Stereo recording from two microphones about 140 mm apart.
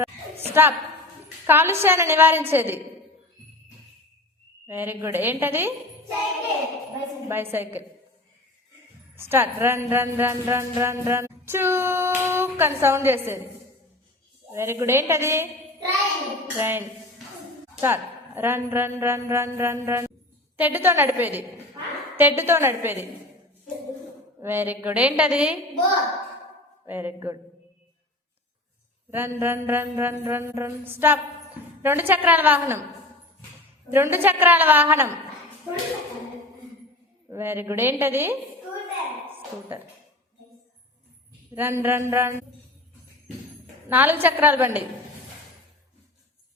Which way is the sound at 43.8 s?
15° right (ahead or behind).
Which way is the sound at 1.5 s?
20° right (ahead or behind).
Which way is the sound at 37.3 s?
15° right (ahead or behind).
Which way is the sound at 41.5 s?
15° right (ahead or behind).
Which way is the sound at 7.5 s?
15° right (ahead or behind).